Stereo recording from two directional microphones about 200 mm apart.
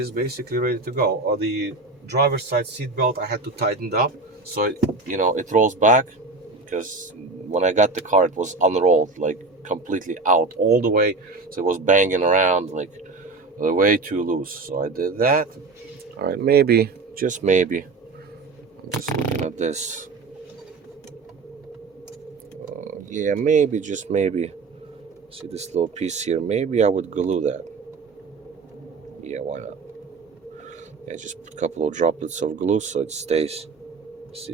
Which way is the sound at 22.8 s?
40° right (ahead or behind).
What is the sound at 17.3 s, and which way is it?
Speech, 40° right (ahead or behind).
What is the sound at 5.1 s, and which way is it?
Speech, 40° right (ahead or behind).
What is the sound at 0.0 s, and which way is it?
A man's voice, 50° right (ahead or behind).